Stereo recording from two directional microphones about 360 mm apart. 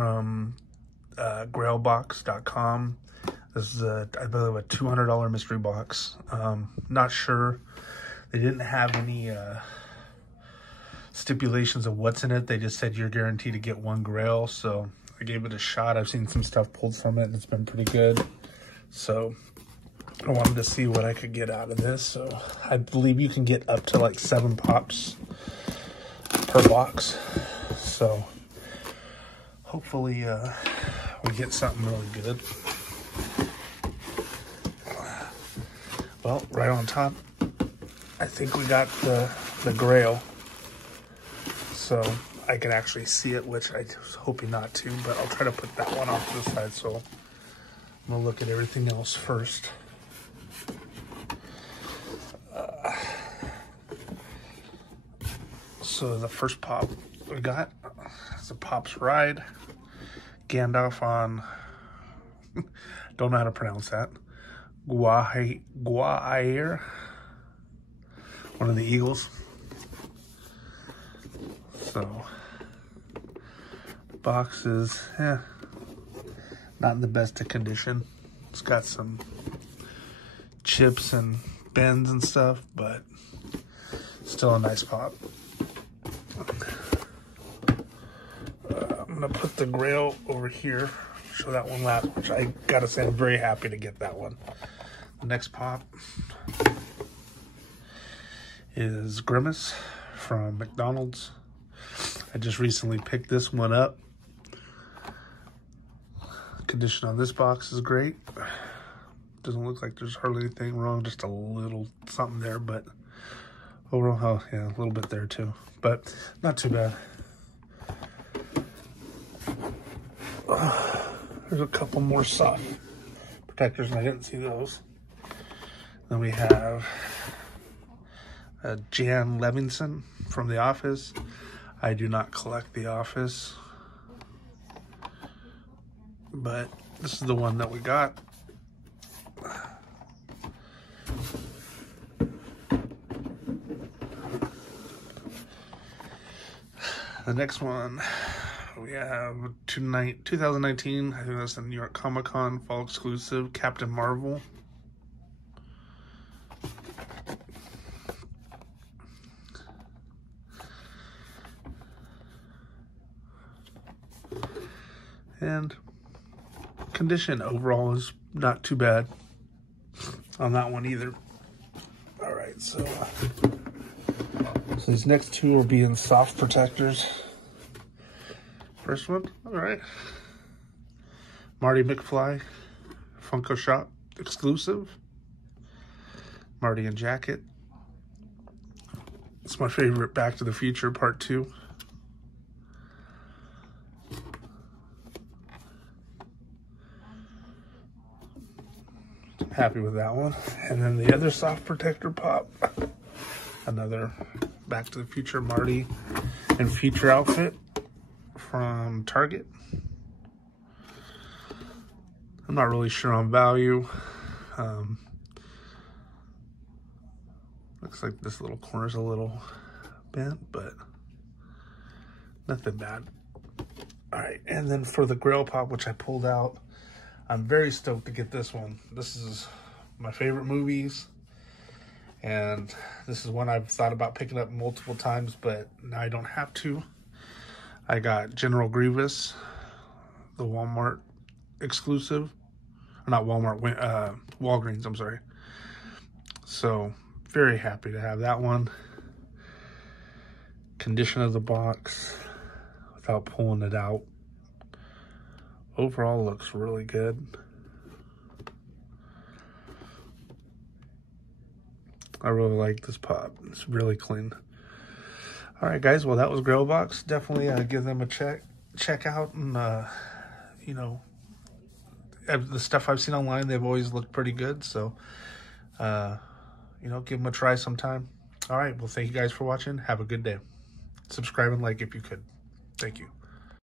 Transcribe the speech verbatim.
from uh, grail box dot com. This is, a, I believe, a two hundred dollar mystery box. Um, not sure. They didn't have any uh, stipulations of what's in it. They just said you're guaranteed to get one grail. So I gave it a shot. I've seen some stuff pulled from it, and it's been pretty good. So I wanted to see what I could get out of this. So I believe you can get up to like seven pops per box. So hopefully uh, we get something really good. Well, right on top, I think we got the, the grail. So I can actually see it, which I was hoping not to, but I'll try to put that one off to the side. So I'm gonna look at everything else first. Uh, so the first pop we got is a Pop's Ride. Gandalf on, don't know how to pronounce that. Gwaihir, one of the eagles. So, box is, eh, not in the best of condition. It's got some chips and bends and stuff, but still a nice pop. Uh, I'm gonna put the grail over here. Show that one last, which I gotta say I'm very happy to get that one. The next pop is Grimace from McDonald's. I just recently picked this one up. Condition on this box is great. Doesn't look like there's hardly anything wrong, just a little something there, but overall, oh yeah, a little bit there too, but not too bad. There's a couple more soft protectors, and I didn't see those. Then we have uh, Jan Levinson from The Office. I do not collect The Office, but this is the one that we got. The next one, we have twenty nineteen, I think that's the New York Comic Con fall exclusive, Captain Marvel. And condition overall is not too bad on that one either. All right, so, so these next two will be in soft protectors. First one, all right. Marty McFly, Funko Shop exclusive. Marty in jacket. It's my favorite Back to the Future Part two. Happy with that one. And then the other soft protector pop, another Back to the Future Marty and Future outfit from Target. I'm not really sure on value. Um, looks like this little corner's a little bent, but nothing bad. All right, and then for the Grail pop, which I pulled out, I'm very stoked to get this one. This is my favorite movies, and this is one I've thought about picking up multiple times, but now I don't have to. I got General Grievous, the Walmart exclusive. Or not Walmart, uh, Walgreens, I'm sorry. So, very happy to have that one. Condition of the box, without pulling it out. Overall looks really good. I really like this pop. It's really clean. All right, guys. Well, that was Grail Box. Definitely uh, give them a check, check out, and uh, you know, the stuff I've seen online, they've always looked pretty good. So, uh, you know, give them a try sometime. All right. Well, thank you guys for watching. Have a good day. Subscribe and like if you could. Thank you.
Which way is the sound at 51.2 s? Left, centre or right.
Centre.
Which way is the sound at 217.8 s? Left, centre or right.
Centre.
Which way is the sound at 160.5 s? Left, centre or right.
Centre.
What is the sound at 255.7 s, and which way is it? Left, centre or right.
Speech, centre.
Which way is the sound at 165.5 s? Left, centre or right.
Centre.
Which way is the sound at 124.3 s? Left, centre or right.
Centre.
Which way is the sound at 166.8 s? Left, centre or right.
Centre.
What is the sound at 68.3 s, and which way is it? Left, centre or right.
Speech, centre.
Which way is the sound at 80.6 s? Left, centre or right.
Left.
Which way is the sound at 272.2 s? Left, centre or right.
Centre.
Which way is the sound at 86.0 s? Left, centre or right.
Centre.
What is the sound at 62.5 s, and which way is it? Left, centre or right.
Speech, centre.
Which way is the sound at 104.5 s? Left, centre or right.
Centre.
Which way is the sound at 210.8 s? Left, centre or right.
Centre.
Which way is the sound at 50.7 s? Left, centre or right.
Centre.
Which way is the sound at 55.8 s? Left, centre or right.
Centre.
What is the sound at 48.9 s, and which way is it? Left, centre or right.
Speech, centre.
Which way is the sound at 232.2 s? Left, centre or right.
Centre.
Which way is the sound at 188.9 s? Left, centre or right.
Centre.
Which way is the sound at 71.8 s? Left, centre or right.
Centre.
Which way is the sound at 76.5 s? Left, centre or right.
Centre.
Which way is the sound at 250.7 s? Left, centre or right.
Centre.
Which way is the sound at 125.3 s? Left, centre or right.
Centre.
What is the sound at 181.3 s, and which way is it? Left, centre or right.
Speech, centre.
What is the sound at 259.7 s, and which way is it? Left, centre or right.
Music, centre.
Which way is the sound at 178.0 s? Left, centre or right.
Centre.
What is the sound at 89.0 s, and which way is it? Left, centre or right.
Speech, centre.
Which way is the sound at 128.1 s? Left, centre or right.
Centre.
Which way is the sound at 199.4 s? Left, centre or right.
Centre.